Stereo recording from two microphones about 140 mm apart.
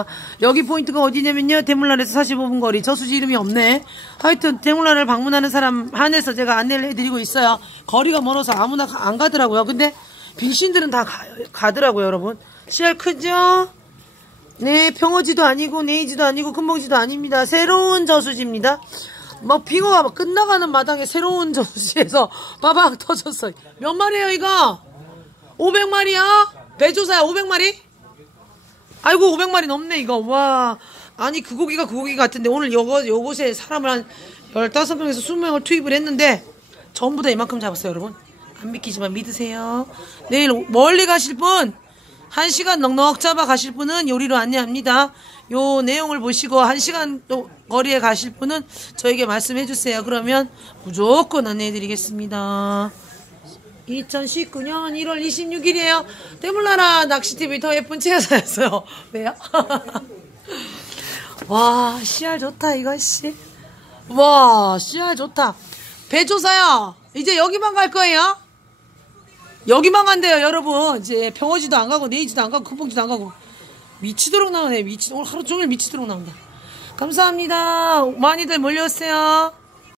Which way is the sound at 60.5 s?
Centre (ahead or behind).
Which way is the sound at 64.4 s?
25° left (ahead or behind).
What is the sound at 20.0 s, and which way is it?
Speech, 30° left (ahead or behind).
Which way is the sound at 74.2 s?
45° right (ahead or behind).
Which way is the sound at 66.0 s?
Centre (ahead or behind).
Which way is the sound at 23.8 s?
5° left (ahead or behind).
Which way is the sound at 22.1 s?
25° left (ahead or behind).